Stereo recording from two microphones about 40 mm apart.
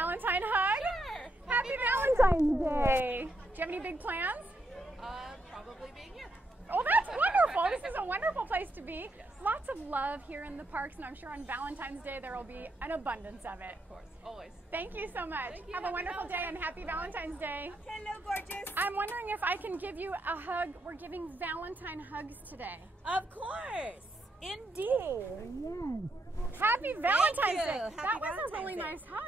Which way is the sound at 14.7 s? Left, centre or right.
Right.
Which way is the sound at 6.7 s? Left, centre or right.
Right.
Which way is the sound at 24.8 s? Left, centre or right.
Right.